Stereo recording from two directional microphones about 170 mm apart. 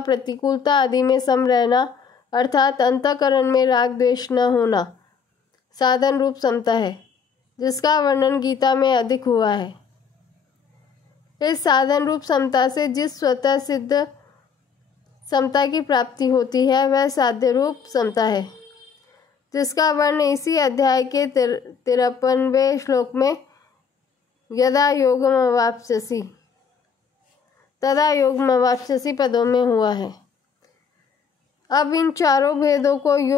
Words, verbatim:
प्रतिकूलता आदि में सम रहना, अर्थात अंतःकरण में राग द्वेष न होना साधन रूप समता है, जिसका वर्णन गीता में अधिक हुआ है। इस साधन रूप समता से जिस स्वतः सिद्ध समता की प्राप्ति होती है वह साध्य रूप समता है, जिसका वर्णन इसी अध्याय के तिर तिरपनवें श्लोक में यदा योगम अवाप्स्यसि तदा योगम अवाप्स्यसि पदों में हुआ है। अब इन चारों भेदों को योग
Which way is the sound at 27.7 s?
20° left (ahead or behind).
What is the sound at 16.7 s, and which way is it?
Speech, 25° left (ahead or behind).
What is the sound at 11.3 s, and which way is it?
A woman's voice, 25° left (ahead or behind).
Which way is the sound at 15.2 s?
25° left (ahead or behind).